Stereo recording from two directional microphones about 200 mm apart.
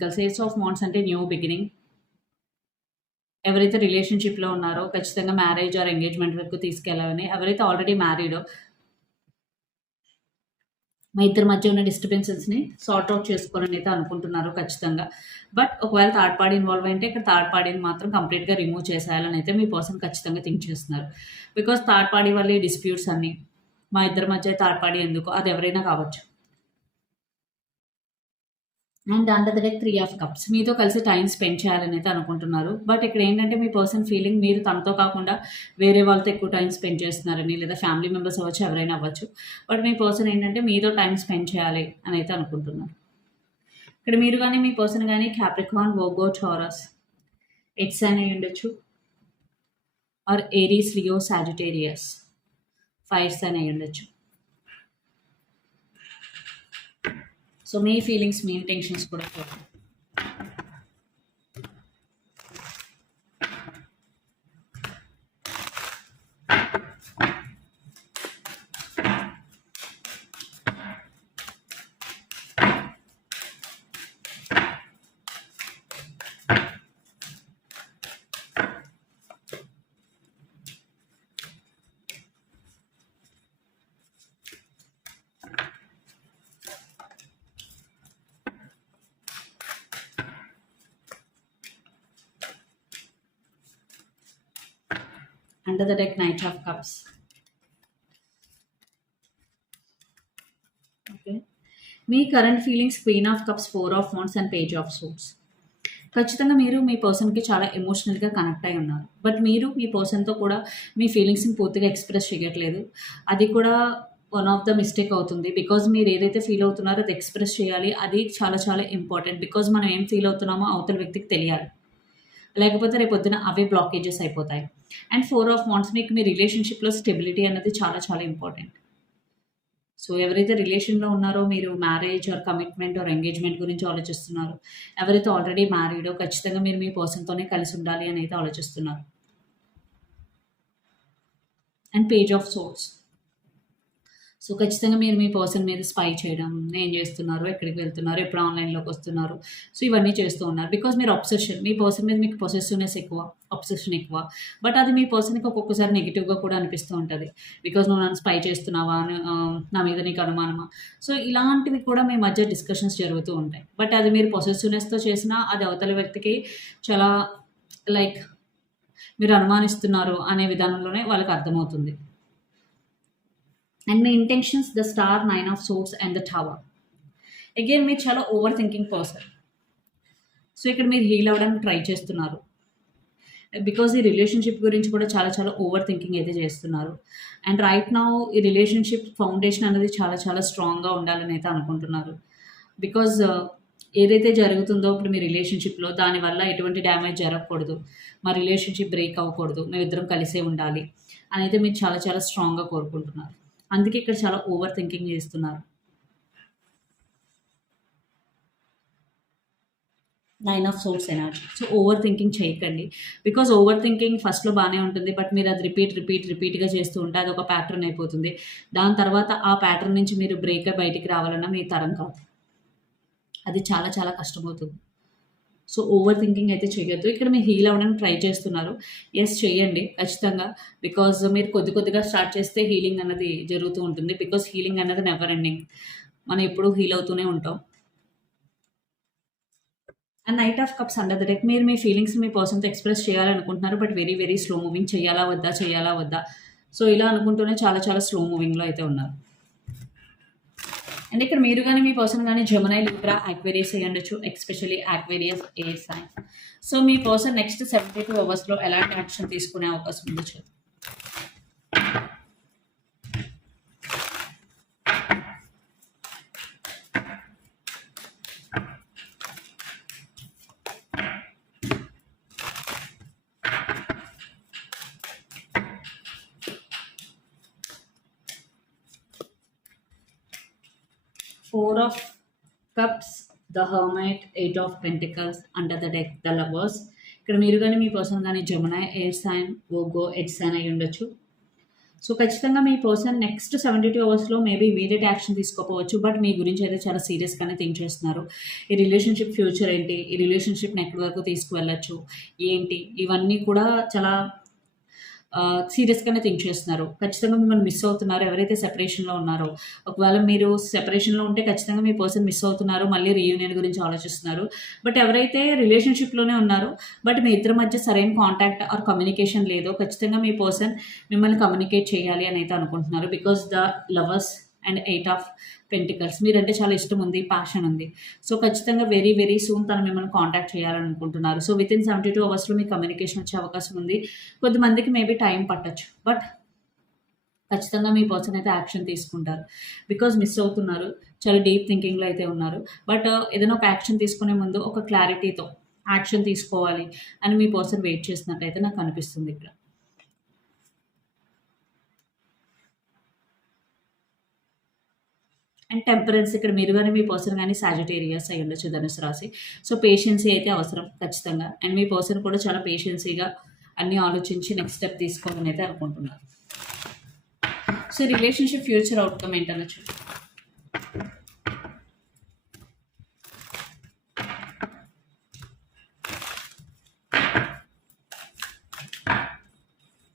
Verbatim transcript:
The says of wands అంటే new beginning. ఎవరైతే రిలేషన్షిప్లో ఉన్నారో ఖచ్చితంగా మ్యారేజ్ ఆర్ ఎంగేజ్మెంట్ వరకు తీసుకెళ్ళాలని. ఎవరైతే ఆల్రెడీ మ్యారీడో మా ఇద్దరి మధ్య ఉన్న డిస్టర్బెన్సెస్ని సార్ట్ అవుట్ చేసుకోవాలని అయితే అనుకుంటున్నారు ఖచ్చితంగా. బట్ ఒకవేళ థర్డ్ పార్టీ ఇన్వాల్వ్ అయితే ఇక్కడ థర్డ్ పార్టీని మాత్రం కంప్లీట్గా రిమూవ్ చేసేయాలని అయితే మీ పర్సన్ ఖచ్చితంగా థింక్ చేస్తున్నారు. బికాస్ థర్డ్ పార్టీ వల్ల డిస్ప్యూట్స్ అన్నీ, మా ఇద్దరి మధ్య థర్డ్ పార్టీ ఎందుకు, అది ఎవరైనా కావచ్చు. And under the deck three of cups, మీతో కలిసి టైం స్పెండ్ చేయాలని అయితే అనుకుంటున్నారు. బట్ ఇక్కడ ఏంటంటే మీ పర్సన్ ఫీలింగ్ మీరు తనతో కాకుండా వేరే వాళ్ళతో ఎక్కువ టైం స్పెండ్ చేస్తున్నారని, లేదా ఫ్యామిలీ మెంబర్స్ అవ్వచ్చు, ఎవరైనా అవ్వచ్చు. బట్ మీ పర్సన్ ఏంటంటే మీతో టైం స్పెండ్ చేయాలి అని అయితే అనుకుంటున్నారు. ఇక్కడ మీరు కానీ మీ పర్సన్ కానీ క్యాప్రికాన్, వర్గో, టారస్, ఎక్స్ అని ఉండొచ్చు, are Aries, Leo, Sagittarius, fires అని ఉండొచ్చు. సో మీ ఫీలింగ్స్, మీ ఇంటెన్షన్స్ కూడా చూడండి. Under the deck, Knight of Cups. Okay. Me current feelings, queen of cups, four of wands and page of swords. ఖచ్చితంగా మీరు మీ పర్సన్కి చాలా ఎమోషనల్గా కనెక్ట్ అయి ఉన్నారు. బట్ మీరు మీ పర్సన్తో కూడా మీ ఫీలింగ్స్ని పూర్తిగా ఎక్స్ప్రెస్ చేయట్లేదు. అది కూడా వన్ ఆఫ్ ద మిస్టేక్ అవుతుంది. బికాజ్ మీరు ఏదైతే ఫీల్ అవుతున్నారో అది ఎక్స్ప్రెస్ చేయాలి. అది చాలా చాలా ఇంపార్టెంట్. బికాజ్ మనం ఏం ఫీల్ అవుతున్నామో అవతల వ్యక్తికి తెలియాలి, లేకపోతే రేపు పొద్దున అవే బ్లాకేజెస్ అయిపోతాయి. అండ్ ఫోర్ ఆఫ్ వాండ్స్, మీకు మీ రిలేషన్షిప్లో స్టెబిలిటీ అనేది చాలా చాలా ఇంపార్టెంట్. సో ఎవరైతే రిలేషన్లో ఉన్నారో, మీరు marriage or commitment are engagement గురించి ఆలోచిస్తున్నారు. ఎవరైతే ఆల్రెడీ మ్యారీడో ఖచ్చితంగా మీరు మీ పర్సన్తోనే కలిసి ఉండాలి అని అయితే ఆలోచిస్తున్నారు. And page of swords, so ఖచ్చితంగా మీరు మీ పర్సన్ మీద స్పై చేయడం, ఏం చేస్తున్నారు, ఎక్కడికి వెళ్తున్నారు, ఎప్పుడు ఆన్లైన్లోకి వస్తున్నారు, సో ఇవన్నీ చేస్తూ ఉన్నారు. బికాజ్ మీరు అబ్సెషన్, మీ పర్సన్ మీద మీకు పొసెసివ్నెస్ ఎక్కువ, అబ్సెషన్ ఎక్కువ. బట్ అది మీ పర్సన్కి ఒక్కొక్కసారి నెగిటివ్గా కూడా అనిపిస్తూ ఉంటుంది. బికాజ్ నువ్వు నన్ను స్పై చేస్తున్నావా, నా మీద నీకు అనుమానమా, సో ఇలాంటివి కూడా మీ మధ్య డిస్కషన్స్ జరుగుతూ ఉంటాయి. బట్ అది మీరు పొసెసివ్నెస్తో చేసినా అది అవతల వ్యక్తికి చాలా లైక్ మీరు అనుమానిస్తున్నారు అనే విధానంలోనే వాళ్ళకి అర్థమవుతుంది. And me intentions, the star, nine of swords and the tower. Again మీరు చాలా ఓవర్ థింకింగ్ పర్సన్. సో ఇక్కడ మీరు హీల్ అవ్వడానికి ట్రై చేస్తున్నారు. బికాజ్ ఈ రిలేషన్షిప్ గురించి కూడా చాలా చాలా ఓవర్ థింకింగ్ అయితే చేస్తున్నారు. అండ్ రైట్ నౌ ఈ రిలేషన్షిప్ ఫౌండేషన్ అనేది చాలా చాలా స్ట్రాంగ్గా ఉండాలని అయితే అనుకుంటున్నారు. బికాజ్ ఏదైతే జరుగుతుందో ఇప్పుడు మీ రిలేషన్షిప్లో దానివల్ల ఎటువంటి డ్యామేజ్ జరగకూడదు, మా రిలేషన్షిప్ బ్రేక్ అవ్వకూడదు, మేము ఇద్దరం కలిసే ఉండాలి అని అయితే మీరు చాలా చాలా స్ట్రాంగ్గా కోరుకుంటున్నారు. అందుకే ఇక్కడ చాలా ఓవర్ థింకింగ్ చేస్తున్నారు. Nine of swords energy. So over thinking చేయకండి, బికాజ్ ఓవర్ థింకింగ్ ఫస్ట్లో బాగానే ఉంటుంది, బట్ మీరు అది రిపీట్ రిపీట్ రిపీట్గా చేస్తూ ఉంటే అది ఒక ప్యాటర్న్ అయిపోతుంది. దాని తర్వాత ఆ ప్యాటర్న్ నుంచి మీరు బ్రేక్ అయి బయటికి రావాలన్నా మీ తరం కాదు, అది చాలా చాలా కష్టమవుతుంది. సో ఓవర్ థింకింగ్ అయితే చేయొద్దు. ఇక్కడ మీరు హీల్ అవ్వడానికి ట్రై చేస్తున్నారు, ఎస్ చేయండి ఖచ్చితంగా, బికాజ్ మీరు కొద్ది కొద్దిగా స్టార్ట్ చేస్తే హీలింగ్ అన్నది జరుగుతూ ఉంటుంది. బికాజ్ హీలింగ్ అన్నది నెవర్ ఎండింగ్, మనం ఎప్పుడూ హీల్ అవుతూనే ఉంటాం. And knight of cups under the deck. మీరు మీ ఫీలింగ్స్ మీ పర్సన్తో ఎక్స్ప్రెస్ చేయాలనుకుంటున్నారు, but very very slow moving. చేయాలా వద్దా చేయాలా వద్దా సో ఇలా అనుకుంటూనే చాలా చాలా స్లో మూవింగ్లో అయితే ఉన్నారు. అండ్ ఇక్కడ మీరు కానీ మీ పర్సన్ కానీ జెమినీ, లిబ్రా, యాక్వేరియస్ అయ్యి ఉండొచ్చు, especially Aquarius air sign. So మీ పర్సన్ నెక్స్ట్ సెవెంటీ టూ అవర్స్లో ఎలాంటి యాక్షన్ తీసుకునే అవకాశం ఉందో చూద్దాం. Four of Cups, the Hermit, Eight of Pentacles, under the deck, the Lovers. ఇక్కడ మీరు కానీ మీ పర్సన్ కానీ Gemini, air sign, Virgo, earth sign అయి ఉండొచ్చు. సో ఖచ్చితంగా మీ పర్సన్ నెక్స్ట్ సెవెంటీ టూ అవర్స్లో మేబీ ఇమీడియట్ యాక్షన్ తీసుకోకపోవచ్చు, బట్ మీ గురించి అయితే చాలా సీరియస్గానే థింక్ చేస్తున్నారు. ఈ రిలేషన్షిప్ ఫ్యూచర్ ఏంటి, ఈ రిలేషన్షిప్ని ఎక్కడి వరకు తీసుకువెళ్ళచ్చు ఏంటి, ఇవన్నీ కూడా చాలా సీరియస్గానే థింక్ చేస్తున్నారు. ఖచ్చితంగా మిమ్మల్ని మిస్ అవుతున్నారు ఎవరైతే సెపరేషన్లో ఉన్నారో. ఒకవేళ మీరు సెపరేషన్లో ఉంటే ఖచ్చితంగా మీ పర్సన్ మిస్ అవుతున్నారు, మళ్ళీ రీయూనియన్ గురించి ఆలోచిస్తున్నారు. బట్ ఎవరైతే రిలేషన్షిప్లోనే ఉన్నారో బట్ మీ ఇద్దరి మధ్య సరైన కాంటాక్ట్ ఆర్ కమ్యూనికేషన్ లేదో, ఖచ్చితంగా మీ పర్సన్ మిమ్మల్ని కమ్యూనికేట్ చేయాలి అని అయితే అనుకుంటున్నారు. Because the lovers and eight of pentacles, మీరంటే చాలా ఇష్టం ఉంది, ప్యాషన్ ఉంది. సో ఖచ్చితంగా వెరీ వెరీ సూన్ తను మిమ్మల్ని కాంటాక్ట్ చేయాలని అనుకుంటున్నారు. So with in seventy two అవర్స్లో మీ కమ్యూనికేషన్ వచ్చే అవకాశం ఉంది. కొద్దిమందికి మేబీ టైం పట్టచ్చు, బట్ ఖచ్చితంగా మీ పర్సన్ అయితే యాక్షన్ తీసుకుంటారు. బికాజ్ మిస్ అవుతున్నారు, చాలా డీప్ థింకింగ్లో అయితే ఉన్నారు. బట్ ఏదైనా ఒక యాక్షన్ తీసుకునే ముందు ఒక క్లారిటీతో యాక్షన్ తీసుకోవాలి అని మీ పర్సన్ వెయిట్ చేసినట్టయితే నాకు అనిపిస్తుంది ఇక్కడ. అండ్ టెంపరెన్స్, ఇక్కడ మీరు కానీ మీ పర్సన్ కానీ సాజిటేరియస్ అయి ఉండొచ్చు, ధనుసు రాశి. సో పేషెన్సీ అయితే అవసరం ఖచ్చితంగా. అండ్ మీ పర్సన్ కూడా చాలా పేషెన్సీగా అన్నీ ఆలోచించి నెక్స్ట్ స్టెప్ తీసుకోవాలని అయితే అనుకుంటున్నారు. So relationship future outcome ఏంటనొచ్చు.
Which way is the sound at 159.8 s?
20° left (ahead or behind).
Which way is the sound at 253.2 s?
25° right (ahead or behind).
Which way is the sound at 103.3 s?
25° right (ahead or behind).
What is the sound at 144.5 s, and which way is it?
Speech, 20° left (ahead or behind).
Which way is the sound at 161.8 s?
25° left (ahead or behind).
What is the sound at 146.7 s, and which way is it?
Speech, 20° left (ahead or behind).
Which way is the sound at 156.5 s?
25° left (ahead or behind).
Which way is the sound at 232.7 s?
20° left (ahead or behind).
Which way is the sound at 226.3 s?
15° left (ahead or behind).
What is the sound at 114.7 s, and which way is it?
Speech, 20° left (ahead or behind).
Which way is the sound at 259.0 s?
25° right (ahead or behind).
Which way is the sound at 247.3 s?
20° left (ahead or behind).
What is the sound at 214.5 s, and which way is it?
Speech, 20° left (ahead or behind).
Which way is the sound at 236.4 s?
20° left (ahead or behind).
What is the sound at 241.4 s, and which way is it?
Speech, 20° left (ahead or behind).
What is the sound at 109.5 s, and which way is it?
Speech, 20° left (ahead or behind).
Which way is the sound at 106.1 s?
20° left (ahead or behind).